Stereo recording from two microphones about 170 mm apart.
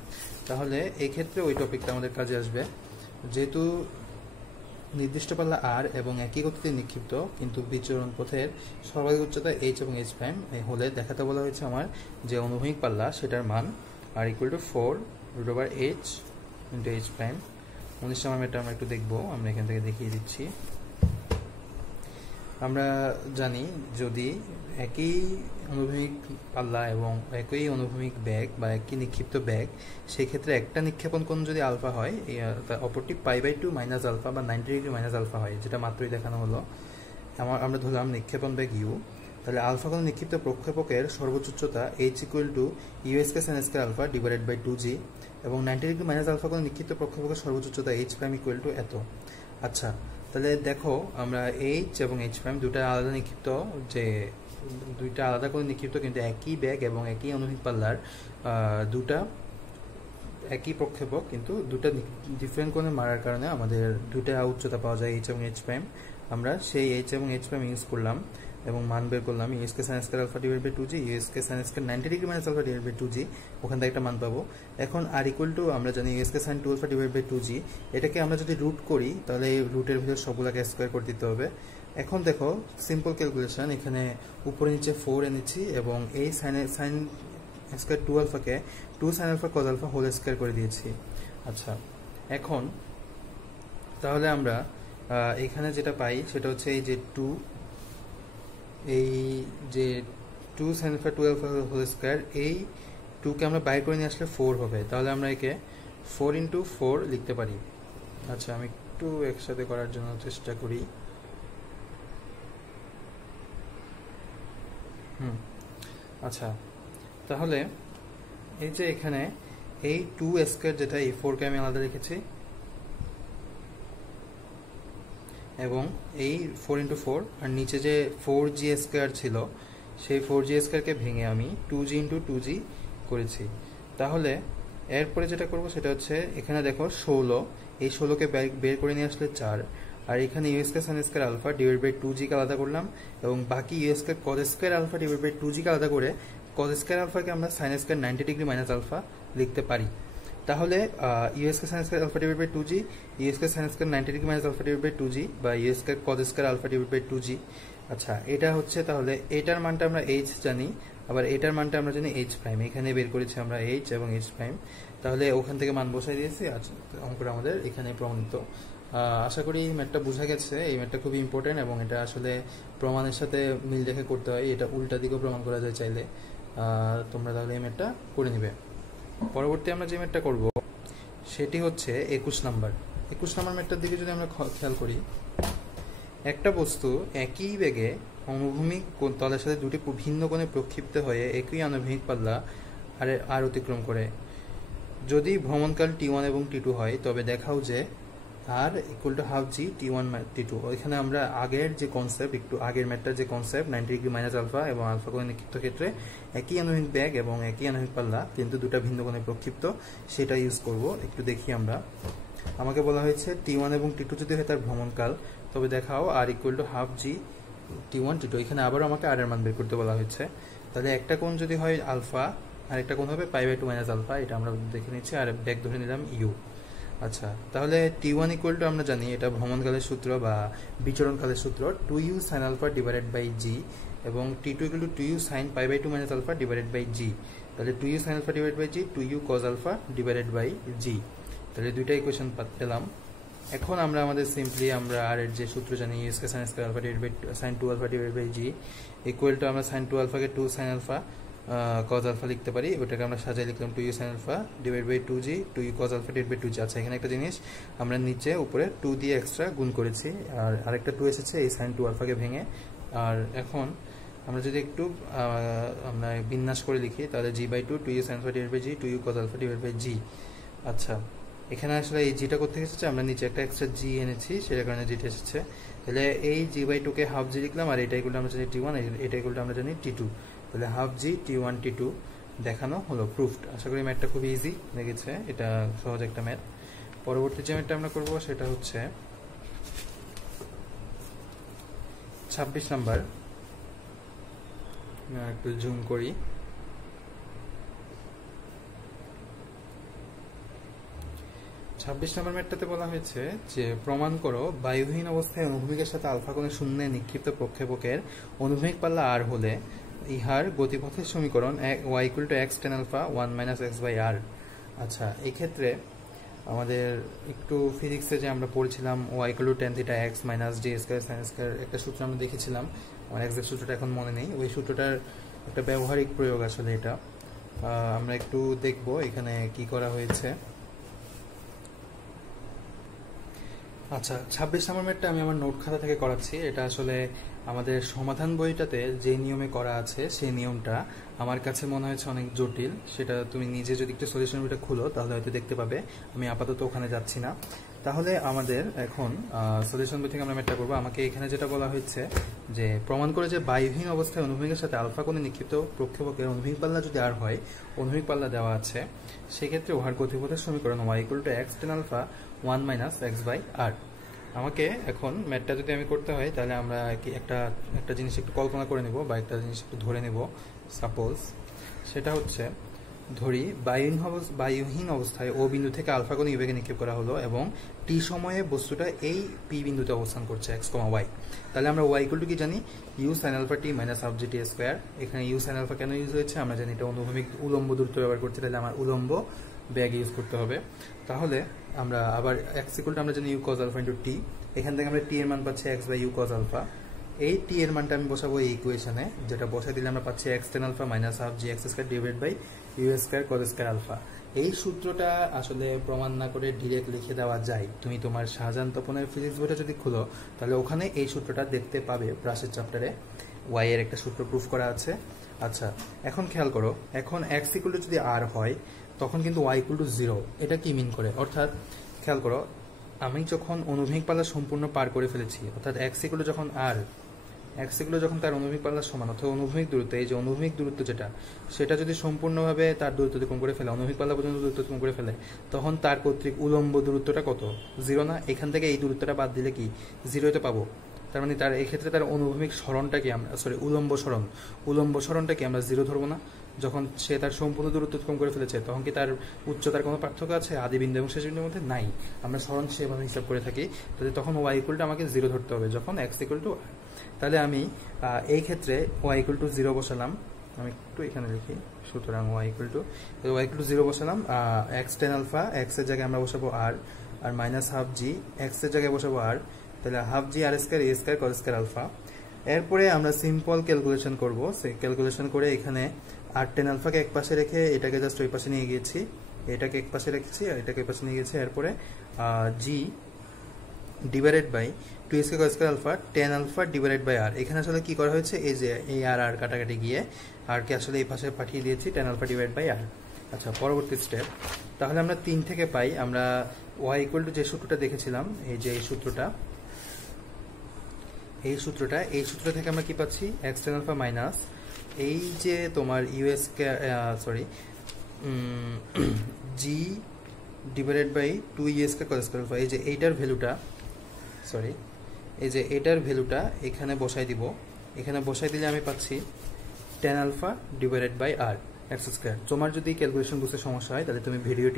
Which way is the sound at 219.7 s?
5° left (ahead or behind).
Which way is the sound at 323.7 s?
10° left (ahead or behind).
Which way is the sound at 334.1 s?
10° left (ahead or behind).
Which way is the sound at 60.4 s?
5° left (ahead or behind).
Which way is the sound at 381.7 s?
5° left (ahead or behind).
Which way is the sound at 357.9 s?
10° left (ahead or behind).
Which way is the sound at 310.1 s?
Centre (ahead or behind).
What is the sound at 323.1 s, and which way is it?
Speech, 15° right (ahead or behind).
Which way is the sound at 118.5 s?
10° right (ahead or behind).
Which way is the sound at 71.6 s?
15° left (ahead or behind).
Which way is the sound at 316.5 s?
20° left (ahead or behind).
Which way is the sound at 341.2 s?
Centre (ahead or behind).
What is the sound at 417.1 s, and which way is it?
A man's voice, 10° right (ahead or behind).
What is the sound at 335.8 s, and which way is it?
Speech, 10° left (ahead or behind).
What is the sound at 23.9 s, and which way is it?
A man's voice, 15° left (ahead or behind).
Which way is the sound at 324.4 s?
25° left (ahead or behind).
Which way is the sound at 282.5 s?
5° right (ahead or behind).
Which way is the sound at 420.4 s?
30° left (ahead or behind).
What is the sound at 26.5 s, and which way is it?
A man's voice, 10° left (ahead or behind).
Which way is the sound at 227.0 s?
Centre (ahead or behind).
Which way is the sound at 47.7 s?
20° left (ahead or behind).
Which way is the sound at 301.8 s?
10° right (ahead or behind).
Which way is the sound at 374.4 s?
Centre (ahead or behind).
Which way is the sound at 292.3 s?
10° right (ahead or behind).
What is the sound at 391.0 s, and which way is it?
Speech, 10° left (ahead or behind).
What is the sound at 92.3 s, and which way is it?
Speech, 5° left (ahead or behind).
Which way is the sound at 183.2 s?
25° left (ahead or behind).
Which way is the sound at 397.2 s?
15° left (ahead or behind).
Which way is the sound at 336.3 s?
5° right (ahead or behind).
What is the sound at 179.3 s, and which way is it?
Speech, centre (ahead or behind).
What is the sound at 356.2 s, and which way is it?
Speech, 20° left (ahead or behind).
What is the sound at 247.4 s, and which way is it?
Speech, 15° left (ahead or behind).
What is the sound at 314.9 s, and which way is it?
Speech, 20° right (ahead or behind).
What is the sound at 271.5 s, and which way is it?
Speech, 5° left (ahead or behind).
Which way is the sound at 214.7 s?
10° left (ahead or behind).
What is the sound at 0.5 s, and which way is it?
Speech, centre (ahead or behind).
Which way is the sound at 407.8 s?
Centre (ahead or behind).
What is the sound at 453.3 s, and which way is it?
Speech, centre (ahead or behind).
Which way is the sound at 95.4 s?
10° left (ahead or behind).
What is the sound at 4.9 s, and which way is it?
Speech, 30° left (ahead or behind).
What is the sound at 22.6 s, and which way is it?
A man's voice, 15° left (ahead or behind).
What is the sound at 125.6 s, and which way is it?
Speech, 5° right (ahead or behind).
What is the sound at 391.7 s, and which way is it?
Speech, 25° left (ahead or behind).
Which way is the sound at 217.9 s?
30° left (ahead or behind).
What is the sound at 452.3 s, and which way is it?
Speech, 20° right (ahead or behind).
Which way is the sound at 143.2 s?
5° right (ahead or behind).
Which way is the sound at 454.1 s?
10° left (ahead or behind).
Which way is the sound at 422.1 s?
10° left (ahead or behind).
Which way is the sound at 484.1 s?
Centre (ahead or behind).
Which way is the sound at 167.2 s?
20° left (ahead or behind).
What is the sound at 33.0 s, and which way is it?
A man's voice, 15° left (ahead or behind).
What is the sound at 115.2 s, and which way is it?
Speech, centre (ahead or behind).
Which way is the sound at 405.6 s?
30° right (ahead or behind).